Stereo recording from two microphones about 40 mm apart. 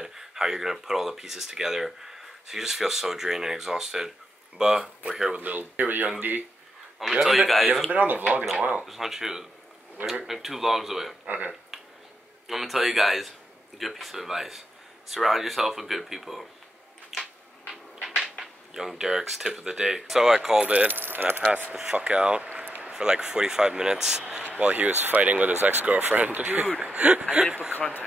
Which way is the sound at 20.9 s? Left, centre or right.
Right.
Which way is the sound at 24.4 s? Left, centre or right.
Right.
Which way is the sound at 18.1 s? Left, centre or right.
Centre.